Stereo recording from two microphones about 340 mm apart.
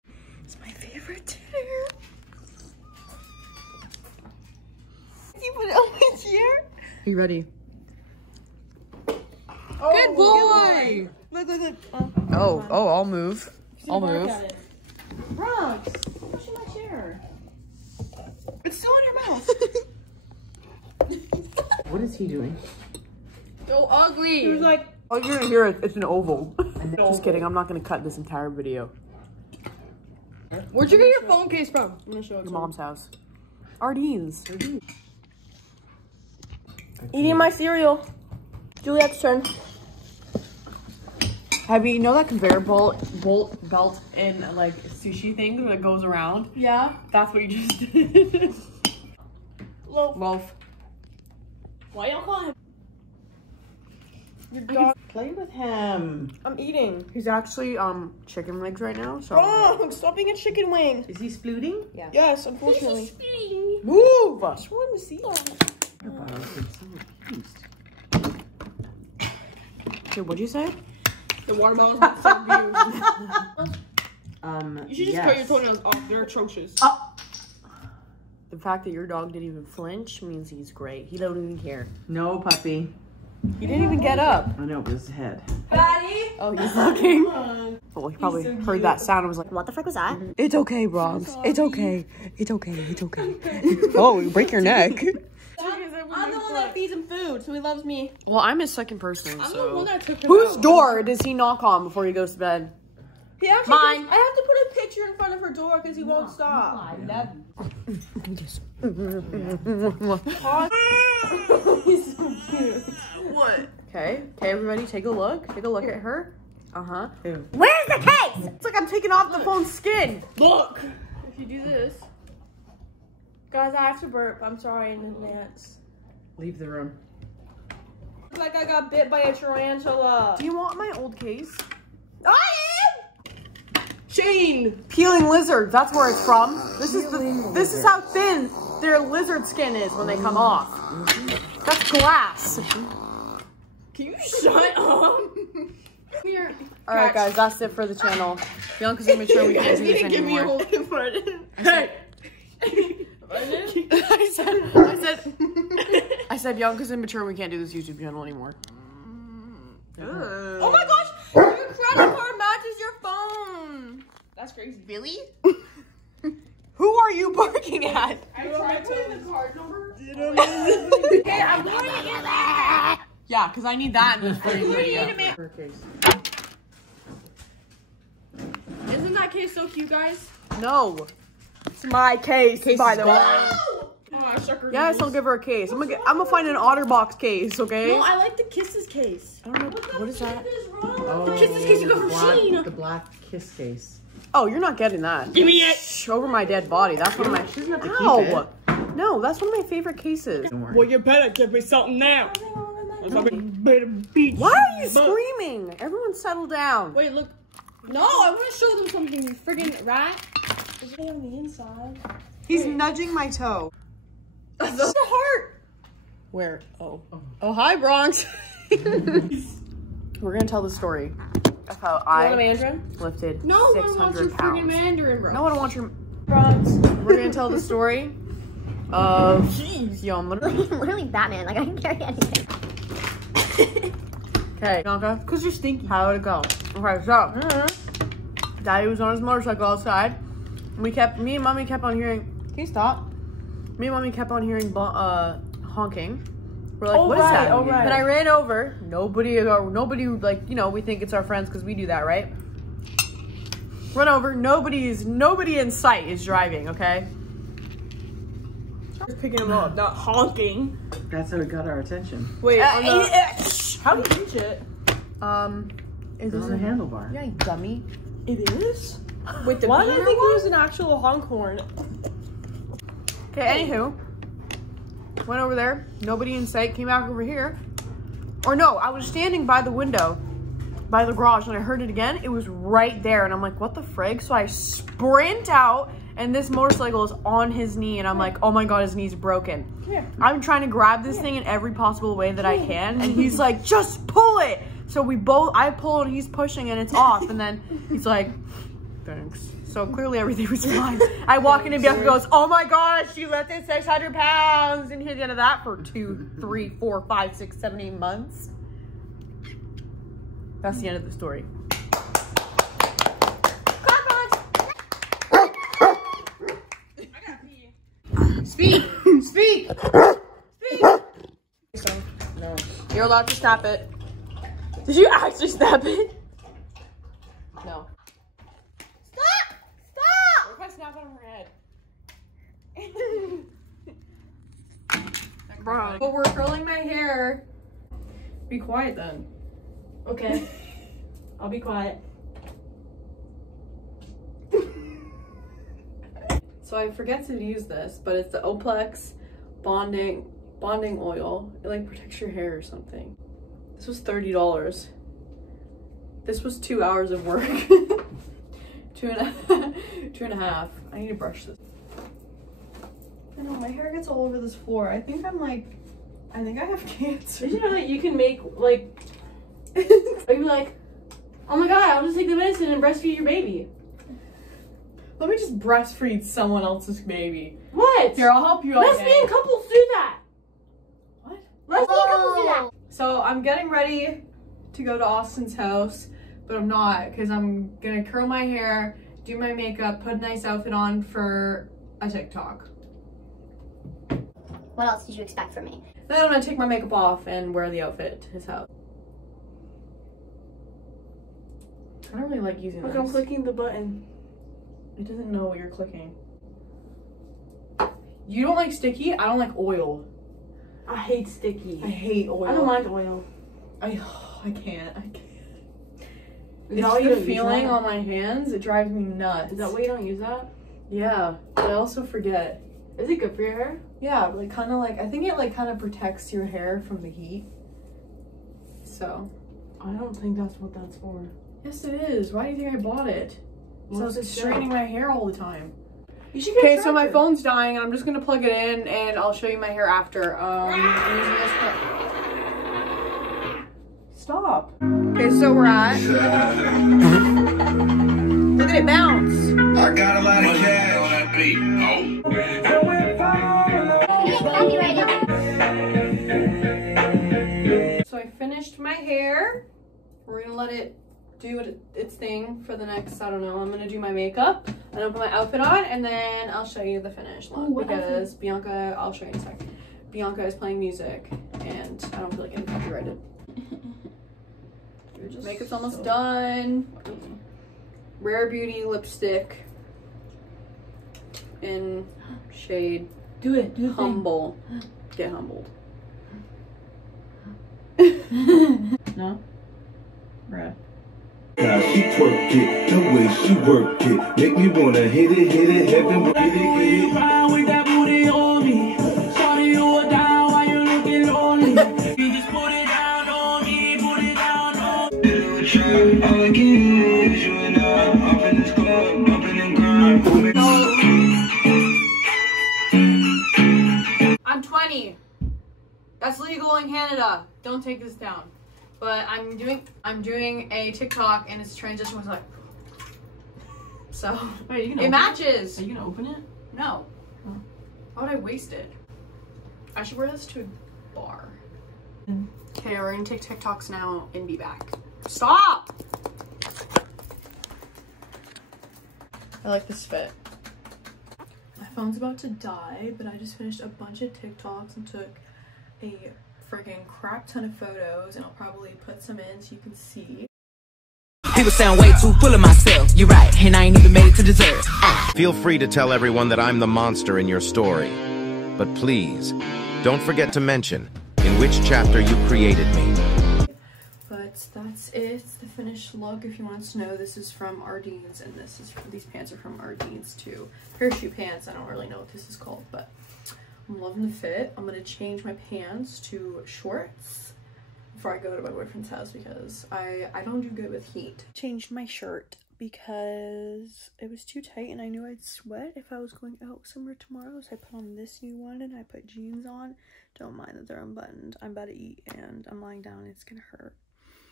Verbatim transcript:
It's my favorite chair. You put it on my chair? Are you ready? Oh, good boy! Look, look, look. Oh, oh, oh, I'll move. I'll move. Brooks, you're pushing my chair. It's still in your mouth. What is he doing? So ugly. He was like, oh, you're gonna hear it. It's an oval. Just kidding. I'm not gonna cut this entire video. Where'd you get your phone case from? I'm gonna show it. Your mom's house. Ardene's. Ardene's. Eating my cereal. Juliet's turn. Have you, you know that conveyor bolt, bolt belt in like sushi thing that goes around? Yeah. That's what you just did. Loaf. Loaf. Why y'all call him? Your dog. Play with him. I'm eating. He's actually um chicken legs right now. So. Oh, stop being a chicken wing. Is he splooting? Yeah. Yes, unfortunately. He's splooting. Move. I just wanted to see him. Your bottom is so abused. Okay, what'd you say? The water bottle's not so abused. um, you should just yes. cut your toenails off. They're atrocious. Oh. The fact that your dog didn't even flinch means he's great. He don't even care. No, puppy. He didn't even get up. I know, but his head. Daddy? Oh, he's looking. Oh, he probably so heard that sound and was like, what the frick was that? Mm-hmm. It's okay, Robs. It's okay. It's okay. It's okay. Oh, you break your neck. I'm the one that feeds him food, so he loves me. Well, I'm his second person, I'm so. The one that took him Whose out. door does he knock on before he goes to bed? He actually Mine. Does, I have to put a picture in front of her door because he no, won't stop. I love you. He's so cute. What? Okay, okay, everybody, take a look. Take a look at her. Uh-huh. Where's the case? It's like I'm taking off the phone's skin. Look. If you do this. Guys, I have to burp. I'm sorry in advance. Leave the room. It's like I got bit by a tarantula. Do you want my old case? I am! Shane! Peeling lizard. That's where it's from. This is the. This is how thin their lizard skin is when they come off. That's glass. Can you shut up? Here. All right, guys. That's it for the channel. Bianca's gonna make sure we can't do this anymore. Give me a whole different. Hey. I said, I said, I said, Bianca's immature. We can't do this YouTube channel anymore. Uh. Oh my gosh, your credit card matches your phone. That's crazy. Really? Who are you barking at? I tried putting the card number. Okay, I'm going to get that. Yeah, because I need that in this video. Isn't that case so cute, guys? No. It's my case, case by the way. Oh, I suck her. Yes, I'll give her a case. I'm gonna get, I'm gonna find an OtterBox case, okay? No, I like the Kisses case. I don't know. What, what is that? Oh, the Kisses case you got from Shein. The black Kiss case. Oh, you're not getting that. Give me it. Shh, over my dead body. That's one of my. She doesn't have to Ow. keep it. No, that's one of my favorite cases. Well, you better give me something now. Why are you screaming? Everyone settle down. Wait, look. No, I want to show them something. You friggin' rat. Is it on the inside? He's Wait. nudging my toe. That's the heart. Where? Oh. Oh, hi, Bronx. We're gonna tell the story of how you I lifted no six hundred pounds. No one wants your friggin' Mandarin, bro. No one wants your Bronx. We're gonna tell the story of. Jeez, yo, I'm literally Batman. Like I can carry anything. Okay, Bianca. Cause you're stinky. How did it go? Okay, so mm-hmm. Daddy was on his motorcycle outside. We kept, me and Mommy kept on hearing. Can you stop? Me and Mommy kept on hearing uh, honking. We're like, oh, what right, is that? Oh, right. And I ran over. Nobody, or nobody, like, you know, we think it's our friends because we do that, right? Run over. Nobody's, nobody in sight is driving, okay? Just picking him up, not honking. That's how it got our attention. Wait, uh, the, uh, how do you reach it? Um, it it's on a handlebar. Yeah, you dummy. It is? With the Why do I think one? It was an actual honk horn? Okay, anywho. Went over there. Nobody in sight. Came back over here. Or no, I was standing by the window, by the garage, and I heard it again. It was right there, and I'm like, what the frig? So I sprint out, and this motorcycle is on his knee, and I'm like, oh my god, his knee's broken. Yeah. I'm trying to grab this yeah. thing in every possible way that I can, and he's like, just pull it. So we both, I pull and he's pushing and it's off, and then he's like, thanks. So clearly everything was fine. I walk in and Bianca goes, oh my gosh, she lifted six hundred pounds. And hear the end of that for two, three, four, five, six, seven, eight months. That's the end of the story. I got pee. Speak! Speak! Speak! So, no. You're allowed to snap it. Did you actually snap it? No. Stop! Stop! What if I snap it on her head? Bro. But we're curling my hair. Be quiet then. Okay. I'll be quiet. So I forget to use this, but it's the Oplex bonding bonding oil. It like protects your hair or something. This was thirty dollars. This was two hours of work. two and a two and a half. I need to brush this. I know my hair gets all over this floor. I think I'm like, I think I have cancer. Did you know that you can make like, you'd be like, oh my god, I'll just take the medicine and breastfeed your baby. Let me just breastfeed someone else's baby. What? Here, I'll help you out. Lesbian couples do that. What? Lesbian oh. couples do that. So I'm getting ready to go to Austin's house, but I'm not because I'm gonna curl my hair, do my makeup, put a nice outfit on for a TikTok. What else did you expect from me? Then I'm gonna take my makeup off and wear the outfit to his house. I don't really like using Look, this. I'm clicking the button. It doesn't know what you're clicking. You don't like sticky? I don't like oil. I hate sticky. I hate oil. I don't mind oil. I oh, I can't. I can't. Is that why you don't feeling on my hands? It drives me nuts. Is that why you don't use that? Yeah. But I also forget. Is it good for your hair? Yeah, like kind of like I think it like kind of protects your hair from the heat. So I don't think that's what that's for. Yes, it is. Why do you think I bought it? So it's straining my hair all the time. You should get Okay, so my phone's dying and I'm just gonna plug it in and I'll show you my hair after. Um, Stop. Okay, so we're at. Look at it bounce. I got a lot of cash on that beat. Oh. So I finished my hair. We're gonna let it do it, its thing for the next, I don't know, I'm gonna do my makeup and I'll put my outfit on and then I'll show you the finished look. Ooh, because Bianca, I'll show you in a second. Bianca is playing music and I don't feel like getting copyrighted. You're just Makeup's almost so done. Funny. Rare Beauty lipstick in shade. Do it, do it. Humble. Thing. Get humbled. No? Red. Now she twerk it, the way she work it, make me wanna hit it, hit it, heaven, get it, get it. With that booty on me, sorry you were down while you looking lonely. You just put it down on me, put it down on me. All I can is you and I, up in this club, bumping and grind. I'm twenty. That's legal in Canada. Don't take this down. But I'm doing I'm doing a TikTok and its transition was like so Wait, you can it matches. It? Are you gonna open it? No. Oh. Why would I waste it? I should wear this to a bar. Mm. Okay, we're gonna take TikToks now and be back. Stop! I like this fit. My phone's about to die, but I just finished a bunch of TikToks and took a friggin' crap ton of photos and I'll probably put some in so you can see. People sound way too full of myself. You're right, and I ain't even made it to dessert. Ah. Feel free to tell everyone that I'm the monster in your story. But please, don't forget to mention in which chapter you created me. But that's it, the finished look. If you want to know, this is from Ardeen's and this is from, these pants are from Ardeen's too. Parachute pants, I don't really know what this is called, but I'm loving the fit. I'm gonna change my pants to shorts before I go to my boyfriend's house because I, I don't do good with heat. Changed my shirt because it was too tight and I knew I'd sweat if I was going out somewhere tomorrow. So I put on this new one and I put jeans on. Don't mind that they're unbuttoned. I'm about to eat and I'm lying down and it's gonna hurt.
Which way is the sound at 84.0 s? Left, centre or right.
Centre.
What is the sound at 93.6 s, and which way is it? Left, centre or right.
Speech, centre.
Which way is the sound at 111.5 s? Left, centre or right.
Left.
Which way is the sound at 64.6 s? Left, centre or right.
Left.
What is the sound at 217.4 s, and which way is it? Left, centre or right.
A woman's voice, centre.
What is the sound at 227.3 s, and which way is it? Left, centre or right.
A woman's voice, centre.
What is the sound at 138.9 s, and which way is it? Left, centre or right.
A woman's voice, centre.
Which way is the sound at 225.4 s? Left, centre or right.
Centre.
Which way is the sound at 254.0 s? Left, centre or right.
Centre.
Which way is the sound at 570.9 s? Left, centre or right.
Left.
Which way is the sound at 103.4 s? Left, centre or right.
Left.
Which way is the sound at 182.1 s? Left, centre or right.
Centre.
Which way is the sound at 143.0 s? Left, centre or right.
Left.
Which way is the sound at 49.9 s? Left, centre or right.
Right.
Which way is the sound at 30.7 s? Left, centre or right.
Right.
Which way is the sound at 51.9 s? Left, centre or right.
Centre.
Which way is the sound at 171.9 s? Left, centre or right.
Centre.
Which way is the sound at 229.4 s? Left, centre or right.
Centre.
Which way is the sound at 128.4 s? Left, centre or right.
Left.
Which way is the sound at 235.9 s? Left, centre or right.
Centre.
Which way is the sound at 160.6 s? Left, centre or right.
Left.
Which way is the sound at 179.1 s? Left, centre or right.
Right.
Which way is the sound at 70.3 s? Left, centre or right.
Centre.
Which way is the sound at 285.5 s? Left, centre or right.
Centre.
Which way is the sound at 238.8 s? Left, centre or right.
Centre.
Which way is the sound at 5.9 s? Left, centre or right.
Left.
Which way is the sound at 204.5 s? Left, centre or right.
Centre.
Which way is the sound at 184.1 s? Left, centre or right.
Right.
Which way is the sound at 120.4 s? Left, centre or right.
Centre.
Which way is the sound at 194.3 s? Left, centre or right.
Centre.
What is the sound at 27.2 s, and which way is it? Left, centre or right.
A woman's voice, centre.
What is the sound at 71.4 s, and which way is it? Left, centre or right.
Speech, right.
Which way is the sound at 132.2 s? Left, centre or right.
Left.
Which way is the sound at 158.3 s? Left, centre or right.
Centre.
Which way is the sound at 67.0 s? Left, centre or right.
Left.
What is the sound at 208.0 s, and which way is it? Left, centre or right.
A woman's voice, centre.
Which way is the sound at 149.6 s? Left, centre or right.
Right.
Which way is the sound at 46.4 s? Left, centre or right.
Left.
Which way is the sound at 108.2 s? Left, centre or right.
Centre.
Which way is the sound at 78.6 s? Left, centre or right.
Centre.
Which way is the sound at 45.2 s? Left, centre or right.
Left.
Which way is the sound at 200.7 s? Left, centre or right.
Right.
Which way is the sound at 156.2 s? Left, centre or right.
Centre.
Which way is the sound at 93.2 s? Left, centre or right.
Left.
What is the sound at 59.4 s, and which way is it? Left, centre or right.
Speech, left.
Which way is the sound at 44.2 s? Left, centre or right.
Right.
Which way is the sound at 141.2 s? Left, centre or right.
Centre.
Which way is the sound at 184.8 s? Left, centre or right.
Centre.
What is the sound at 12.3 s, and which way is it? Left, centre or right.
Speech, centre.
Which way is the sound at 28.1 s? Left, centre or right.
Centre.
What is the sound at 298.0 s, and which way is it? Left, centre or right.
A man's voice, centre.